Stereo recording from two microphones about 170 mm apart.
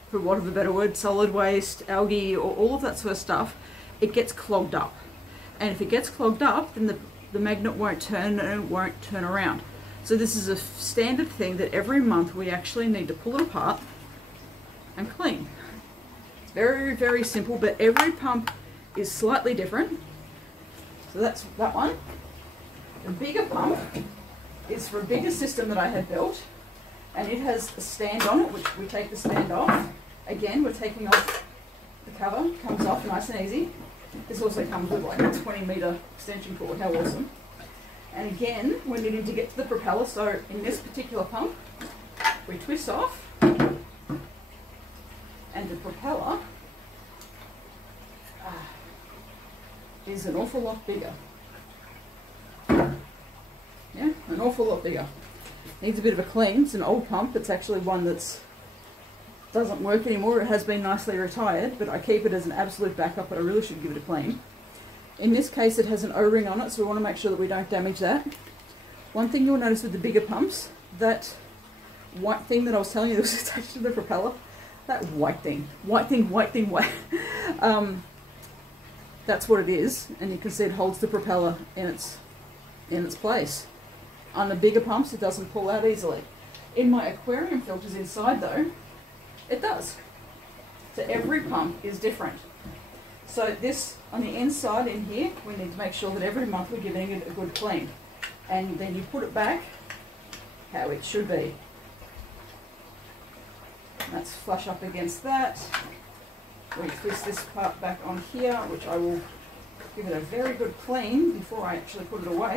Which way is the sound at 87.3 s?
25° right (ahead or behind).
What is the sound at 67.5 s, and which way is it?
Speech, 25° right (ahead or behind).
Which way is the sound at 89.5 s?
15° right (ahead or behind).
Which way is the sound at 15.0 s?
5° right (ahead or behind).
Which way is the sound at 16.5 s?
5° right (ahead or behind).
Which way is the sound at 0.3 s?
Centre (ahead or behind).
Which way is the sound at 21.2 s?
20° right (ahead or behind).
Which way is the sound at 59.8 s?
20° right (ahead or behind).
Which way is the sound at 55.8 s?
25° right (ahead or behind).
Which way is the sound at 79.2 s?
20° right (ahead or behind).